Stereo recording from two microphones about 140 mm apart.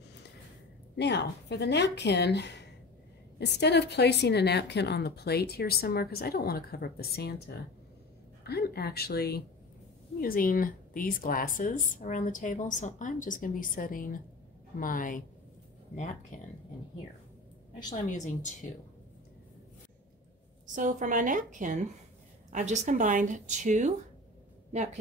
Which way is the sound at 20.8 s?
65° right (ahead or behind).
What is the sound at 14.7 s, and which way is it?
A woman's voice, 75° left (ahead or behind).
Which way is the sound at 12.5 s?
65° left (ahead or behind).